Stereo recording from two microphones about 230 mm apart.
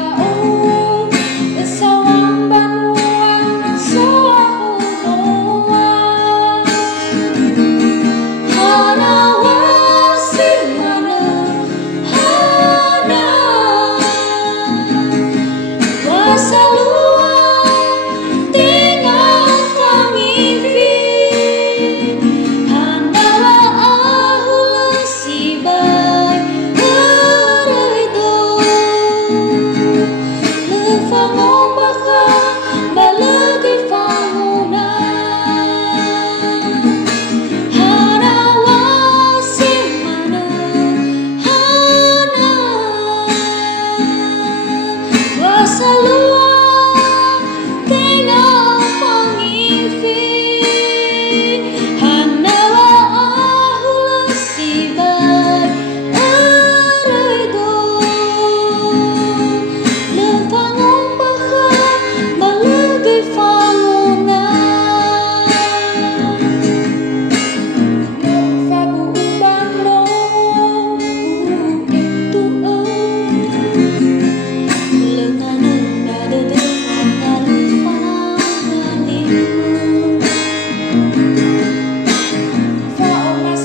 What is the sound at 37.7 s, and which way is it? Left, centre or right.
Music, left.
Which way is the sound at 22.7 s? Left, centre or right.
Left.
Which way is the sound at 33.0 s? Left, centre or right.
Left.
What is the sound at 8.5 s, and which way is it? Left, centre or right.
Music, left.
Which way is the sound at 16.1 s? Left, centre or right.
Left.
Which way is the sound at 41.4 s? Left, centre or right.
Left.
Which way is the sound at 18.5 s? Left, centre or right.
Left.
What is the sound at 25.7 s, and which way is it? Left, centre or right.
Music, left.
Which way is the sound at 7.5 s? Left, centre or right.
Left.